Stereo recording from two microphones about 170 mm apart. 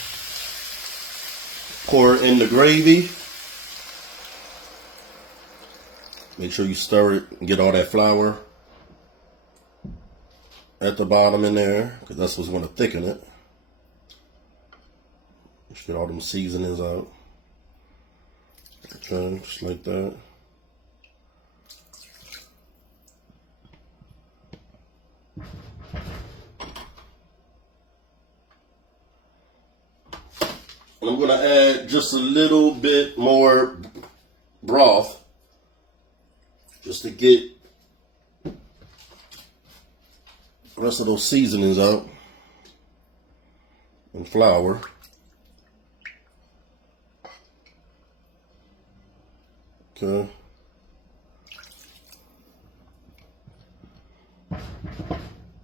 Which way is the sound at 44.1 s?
90° right.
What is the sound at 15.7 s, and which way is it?
Speech, 90° right.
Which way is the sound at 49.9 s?
90° right.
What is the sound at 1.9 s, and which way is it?
Speech, 90° right.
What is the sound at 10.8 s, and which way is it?
Speech, 90° right.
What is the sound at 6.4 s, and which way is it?
Speech, 90° right.